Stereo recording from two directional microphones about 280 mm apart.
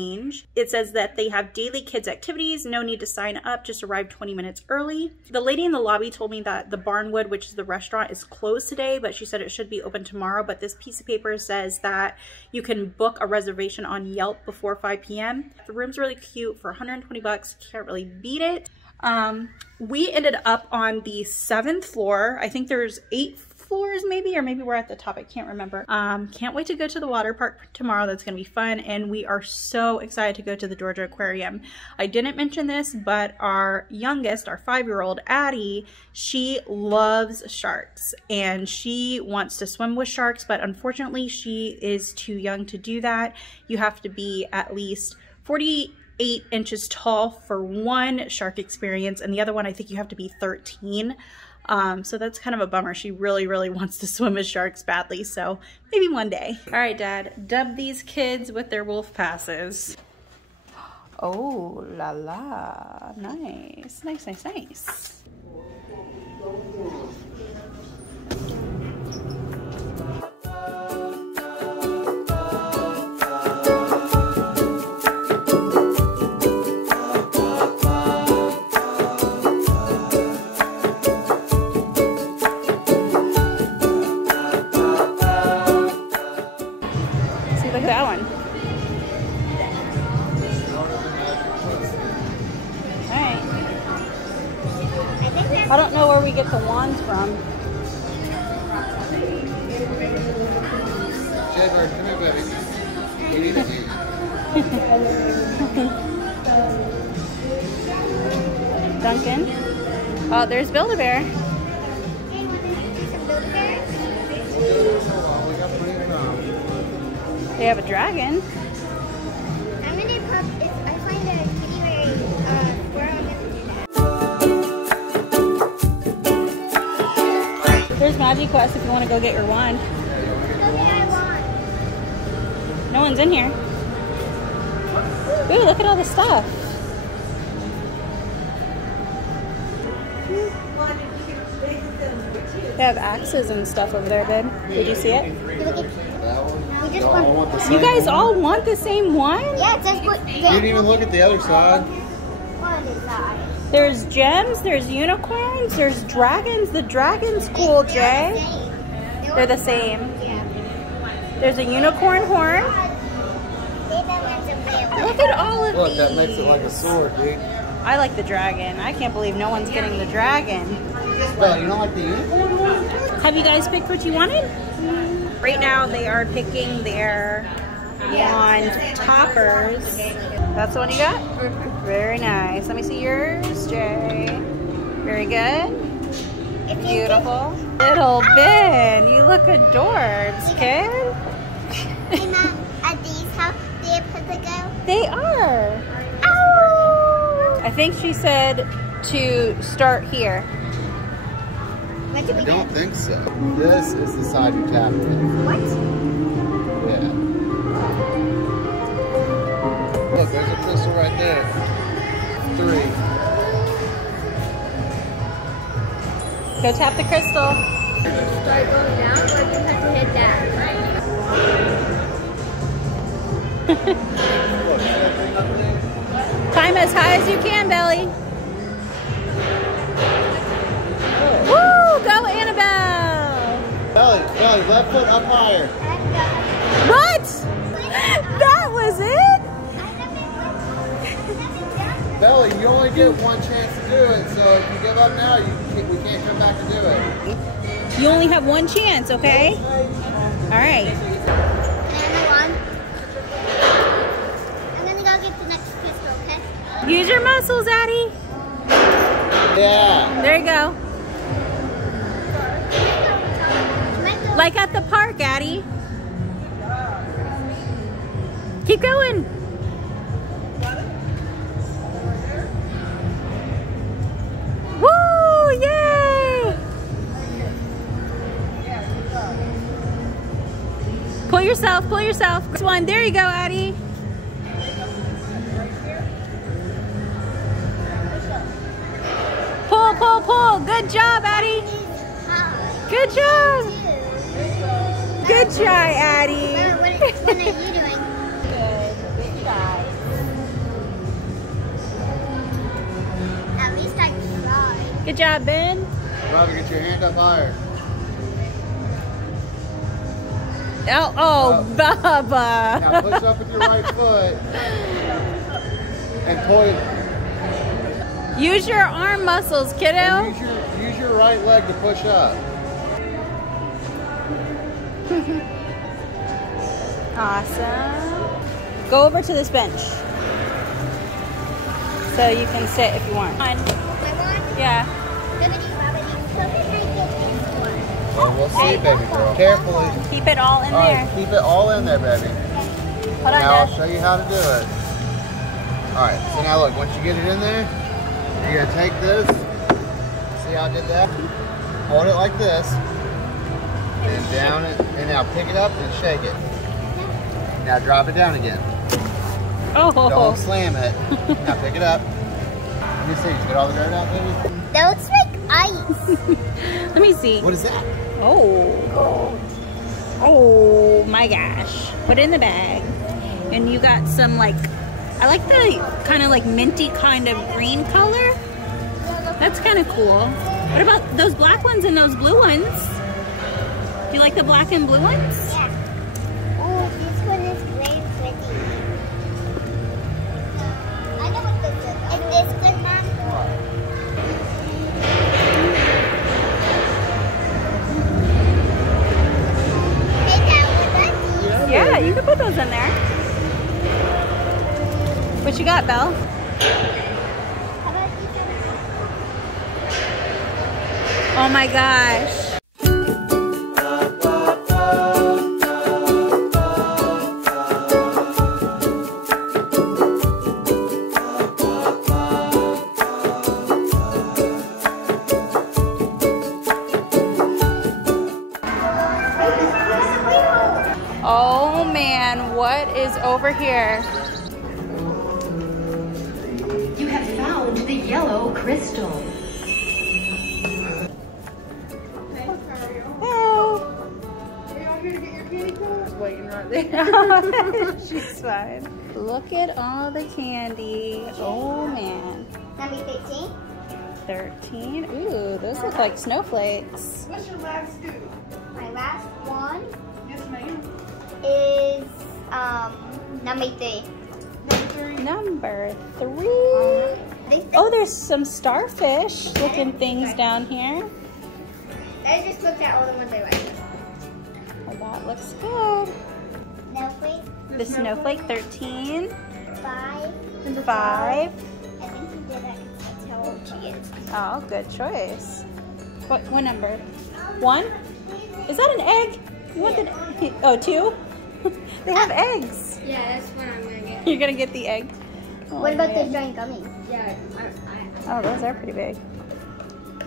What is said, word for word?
It says that they have daily kids activities, no need to sign up, just arrive twenty minutes early. The lady in the lobby told me that the Barnwood, which is the restaurant, is closed today, but she said it should be open tomorrow. But this piece of paper says that you can book a reservation on Yelp before five p m The room's really cute for one hundred twenty bucks. Can't really beat it. Um, we ended up on the seventh floor. I think there's eight floors maybe, or maybe we're at the top. I can't remember. Um, can't wait to go to the water park tomorrow. That's gonna be fun, and we are so excited to go to the Georgia Aquarium. I didn't mention this, but our youngest, our five-year-old Addie, she loves sharks and she wants to swim with sharks, but unfortunately she is too young to do that. You have to be at least forty-eight inches tall for one shark experience, and the other one I think you have to be thirteen. Um, so that's kind of a bummer. She really, really wants to swim with sharks badly, so maybe one day. All right, Dad, dub these kids with their wolf passes. Oh, la la, nice, nice, nice, nice. Look at that one. Alright. I don't know where we get the wands from. Jaybird, come here, baby. We need you. Duncan. Oh, there's Build-A-Bear. Hey, want to see some Build-A-Bears? We got plenty of them. They have a dragon. I'm gonna pop, if I find a kitty wearing uh, squirrel, I'm gonna do that. There's Magic Quest if you want to go get your wand. Go get my wand. No one's in here. Ooh, look at all the stuff. They have axes and stuff over there, babe. Did you see it? We just want, you guys all want the same one? Yeah, it says put. You didn't even look at the other side. What is that? There's gems, there's unicorns, there's dragons. The dragon's cool, Jay. They're the same. There's a unicorn horn. Look at all of these. Look, that makes it like a sword, dude. I like the dragon. I can't believe no one's getting the dragon. Well, you don't like the unicorn one? Have you guys picked what you wanted? Right now they are picking their wand toppers. That's the one you got? Very nice. Let me see yours, Jay. Very good. Beautiful. Little Ben, you look adorbs, kid. Hey, Mom, are these how they're supposed to go? They are. Oh! I think she said to start here. I don't think so. This is the side you tap with. What? Yeah. Look, there's a crystal right there. Three. Go tap the crystal. Start going down, or you have to hit that. Climb as high as you can, Belly. Go, Annabelle! Belly, belly, left foot up higher. What? That was it? Belly, you only get one chance to do it, so if you give up now, you can't, we can't come back to do it. You only have one chance, okay? All right. I'm gonna go get the next pistol, okay? Use your muscles, Addie. Yeah. There you go. Like at the park, Addie. Keep going. Woo! Yay! Pull yourself, pull yourself. This one. There you go, Addie. Pull, pull, pull. Good job, Addie. Good job. Good try, Addie. What are you doing? Good. Good try. At least I tried. Good job, Ben. Robbie, get your hand up higher. Oh, oh, Bubba. Now push up with your right foot and point. Use your arm muscles, kiddo. And use your, use your right leg to push up. Awesome. Go over to this bench so you can sit if you want. One. Yeah. Well, we'll see, baby girl. Carefully. Keep it all in all there. Right, keep it all in there, baby. Hold on, now I'll show you how to do it. All right. So now look, once you get it in there, you're gonna take this. See how I did that? Hold it like this. And down it, and now pick it up and shake it. Now drop it down again. Oh. Don't slam it. Now pick it up. Let me see. Did you get all the dirt out, baby? That looks like ice. Let me see. What is that? Oh. Oh my gosh. Put it in the bag. And you got some like, I like the kind of like minty kind of green color. That's kind of cool. What about those black ones and those blue ones? Do you like the black and blue ones? Yeah. Oh, this one is very pretty. I know what this is. Is this good, Mom? Hey, Dad, what's that? Yeah, you can put those in there. What you got, Belle? Oh my gosh. Oh man, what is over here? You have found the yellow crystal. Oh. Hey, I'm here to get your candy cane. Waiting right there. She's fine. Look at all the candy. Oh man. Number fifteen? thirteen. Ooh, those look like snowflakes. What's your last two? My last one? Yes, ma'am. Is um number three. Number three. Number three. Oh, there's some starfish looking things down here. I just looked at all the ones I like. Oh, that looks good. Snowflake. The snowflake, thirteen. Five. Number five. I think you did it. That's how old she is. Oh, good choice. What what number? One? Is that an egg? You want the, oh, two? They have eggs. Yeah, that's what I'm gonna get. You're gonna get the egg. Oh, what about man. the giant gummies? Yeah. I, I, oh, those are pretty big.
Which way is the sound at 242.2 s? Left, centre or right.
Left.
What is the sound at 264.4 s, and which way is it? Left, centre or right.
A woman's voice, centre.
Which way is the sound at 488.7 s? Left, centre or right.
Centre.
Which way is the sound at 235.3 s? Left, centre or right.
Left.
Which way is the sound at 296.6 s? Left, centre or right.
Right.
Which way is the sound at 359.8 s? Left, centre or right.
Centre.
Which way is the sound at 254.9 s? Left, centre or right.
Right.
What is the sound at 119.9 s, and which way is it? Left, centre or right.
Music, left.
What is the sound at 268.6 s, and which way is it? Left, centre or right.
A woman's voice, centre.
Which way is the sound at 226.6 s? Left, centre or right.
Centre.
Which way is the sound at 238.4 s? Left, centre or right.
Centre.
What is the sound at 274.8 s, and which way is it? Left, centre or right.
Cat, centre.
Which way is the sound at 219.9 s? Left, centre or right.
Left.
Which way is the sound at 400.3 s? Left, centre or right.
Left.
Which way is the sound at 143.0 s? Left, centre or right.
Centre.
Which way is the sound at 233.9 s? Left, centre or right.
Left.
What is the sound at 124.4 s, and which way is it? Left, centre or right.
Music, centre.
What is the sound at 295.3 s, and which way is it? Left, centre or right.
Speech, centre.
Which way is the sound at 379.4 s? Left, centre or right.
Left.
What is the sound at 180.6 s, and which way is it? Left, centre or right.
Speech, centre.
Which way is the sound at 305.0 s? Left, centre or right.
Centre.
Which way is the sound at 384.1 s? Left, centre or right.
Left.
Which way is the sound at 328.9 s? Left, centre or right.
Centre.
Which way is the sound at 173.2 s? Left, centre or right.
Centre.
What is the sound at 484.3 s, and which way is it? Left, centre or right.
A woman's voice, centre.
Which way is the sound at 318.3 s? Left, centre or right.
Centre.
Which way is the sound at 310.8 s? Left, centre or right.
Centre.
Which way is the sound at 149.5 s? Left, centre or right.
Centre.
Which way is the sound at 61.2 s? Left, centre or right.
Centre.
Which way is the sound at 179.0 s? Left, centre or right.
Left.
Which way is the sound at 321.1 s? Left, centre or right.
Left.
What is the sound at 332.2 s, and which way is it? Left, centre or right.
Speech, centre.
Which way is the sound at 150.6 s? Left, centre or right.
Left.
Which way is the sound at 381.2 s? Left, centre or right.
Left.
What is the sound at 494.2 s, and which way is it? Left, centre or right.
Speech, centre.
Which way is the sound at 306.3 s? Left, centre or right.
Left.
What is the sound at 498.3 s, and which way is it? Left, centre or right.
A woman's voice, centre.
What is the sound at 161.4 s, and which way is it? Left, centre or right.
A woman's voice, centre.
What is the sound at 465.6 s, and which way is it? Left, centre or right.
A woman's voice, centre.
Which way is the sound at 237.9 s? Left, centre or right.
Centre.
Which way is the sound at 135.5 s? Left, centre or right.
Centre.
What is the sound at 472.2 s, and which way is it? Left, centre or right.
A child's voice, left.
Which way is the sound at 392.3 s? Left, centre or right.
Centre.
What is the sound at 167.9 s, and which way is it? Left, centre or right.
Speech, centre.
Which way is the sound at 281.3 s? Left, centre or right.
Centre.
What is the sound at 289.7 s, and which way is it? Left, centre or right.
Speech, centre.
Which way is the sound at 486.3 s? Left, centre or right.
Left.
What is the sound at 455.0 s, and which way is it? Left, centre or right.
A woman's voice, centre.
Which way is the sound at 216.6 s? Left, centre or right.
Centre.